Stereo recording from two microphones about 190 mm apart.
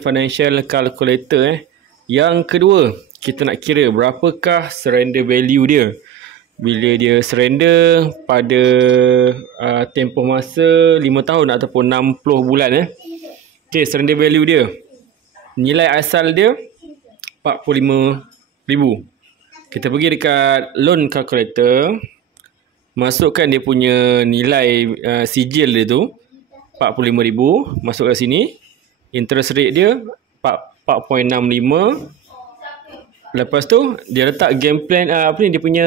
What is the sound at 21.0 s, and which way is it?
Speech, 50° right (ahead or behind).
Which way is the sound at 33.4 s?
75° right (ahead or behind).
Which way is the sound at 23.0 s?
65° right (ahead or behind).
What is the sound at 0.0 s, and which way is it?
Speech, 70° right (ahead or behind).